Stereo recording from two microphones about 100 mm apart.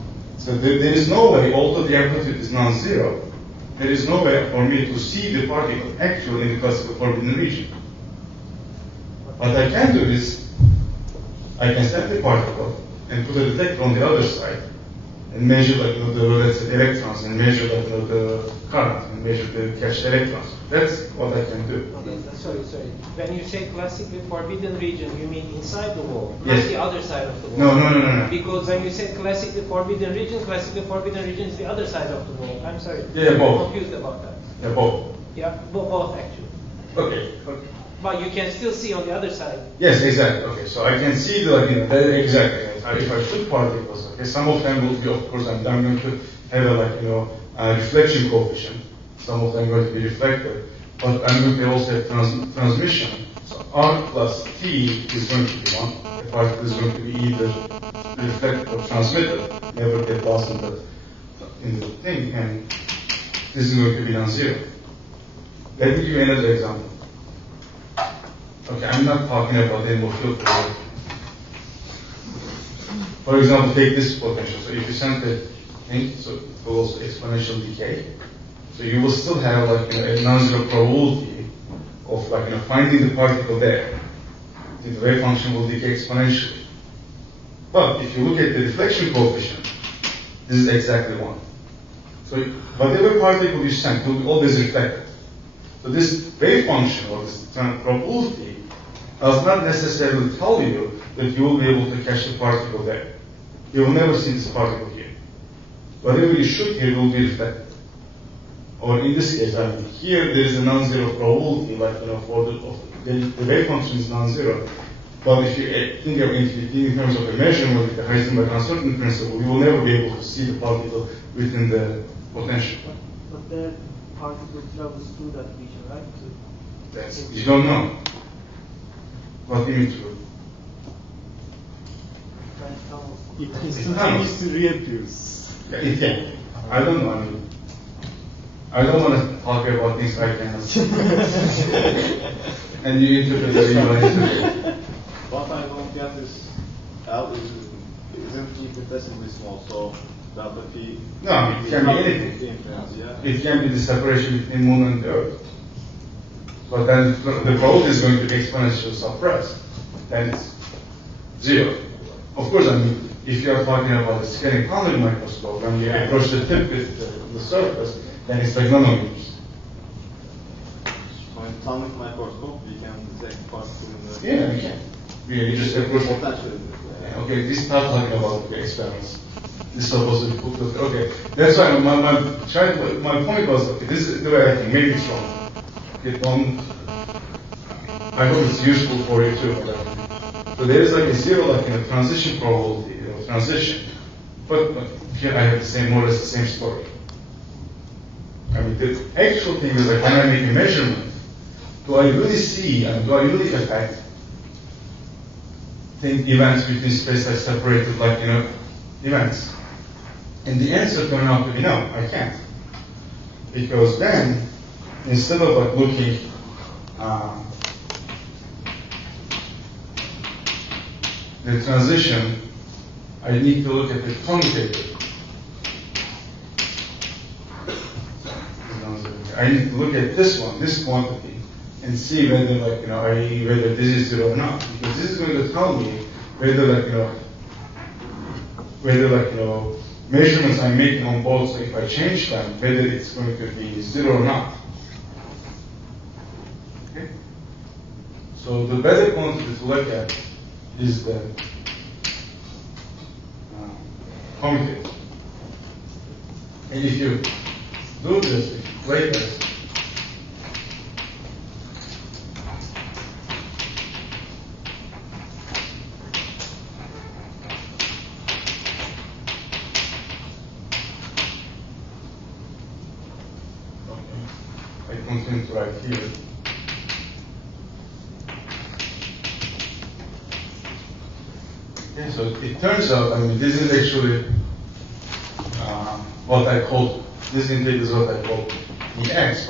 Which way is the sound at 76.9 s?
40° right (ahead or behind).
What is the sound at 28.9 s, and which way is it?
A man's voice, centre (ahead or behind).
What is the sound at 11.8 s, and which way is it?
A man's voice, 30° right (ahead or behind).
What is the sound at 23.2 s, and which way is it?
A man's voice, centre (ahead or behind).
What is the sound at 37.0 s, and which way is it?
A man's voice, 35° right (ahead or behind).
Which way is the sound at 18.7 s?
30° right (ahead or behind).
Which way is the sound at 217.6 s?
Centre (ahead or behind).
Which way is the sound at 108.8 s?
30° right (ahead or behind).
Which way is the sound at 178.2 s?
30° right (ahead or behind).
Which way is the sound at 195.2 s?
35° right (ahead or behind).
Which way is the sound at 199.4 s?
30° right (ahead or behind).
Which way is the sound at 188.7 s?
45° right (ahead or behind).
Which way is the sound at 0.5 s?
35° right (ahead or behind).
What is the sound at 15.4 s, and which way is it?
A man's voice, 35° right (ahead or behind).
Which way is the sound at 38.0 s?
Centre (ahead or behind).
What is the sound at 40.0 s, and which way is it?
A man's voice, 30° right (ahead or behind).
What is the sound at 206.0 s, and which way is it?
A man's voice, 30° right (ahead or behind).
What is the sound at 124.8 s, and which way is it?
A man's voice, 20° left (ahead or behind).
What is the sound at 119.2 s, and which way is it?
A man's voice, 30° right (ahead or behind).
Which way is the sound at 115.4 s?
35° right (ahead or behind).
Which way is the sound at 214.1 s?
30° left (ahead or behind).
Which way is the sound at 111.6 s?
35° right (ahead or behind).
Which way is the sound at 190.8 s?
30° right (ahead or behind).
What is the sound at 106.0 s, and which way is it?
A man's voice, 30° right (ahead or behind).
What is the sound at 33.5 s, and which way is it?
A man's voice, centre (ahead or behind).